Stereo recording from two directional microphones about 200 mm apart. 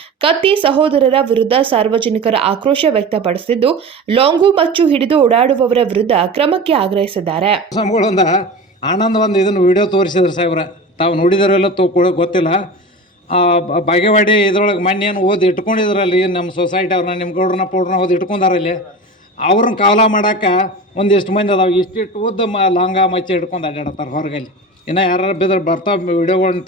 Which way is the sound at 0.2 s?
25° right (ahead or behind).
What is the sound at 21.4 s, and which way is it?
A man's voice, 25° left (ahead or behind).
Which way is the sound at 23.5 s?
40° left (ahead or behind).